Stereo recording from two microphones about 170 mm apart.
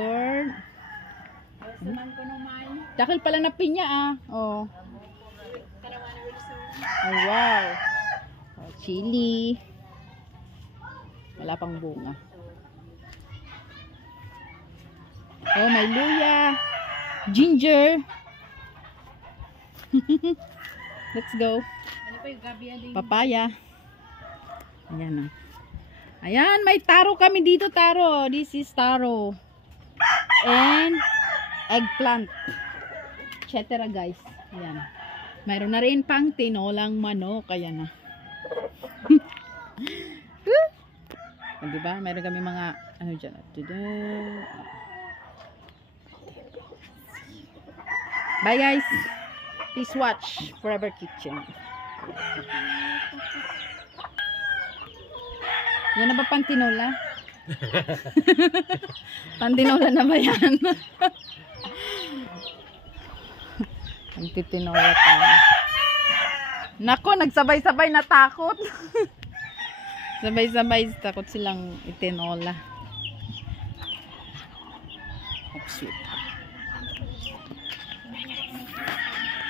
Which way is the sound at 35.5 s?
55° left (ahead or behind).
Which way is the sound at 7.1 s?
20° left (ahead or behind).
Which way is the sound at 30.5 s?
30° left (ahead or behind).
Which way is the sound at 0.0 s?
40° left (ahead or behind).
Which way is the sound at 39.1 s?
25° left (ahead or behind).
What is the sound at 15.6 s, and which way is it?
Speech, 55° left (ahead or behind).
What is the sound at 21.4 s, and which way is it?
Speech, 45° left (ahead or behind).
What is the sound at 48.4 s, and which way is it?
Speech, 5° right (ahead or behind).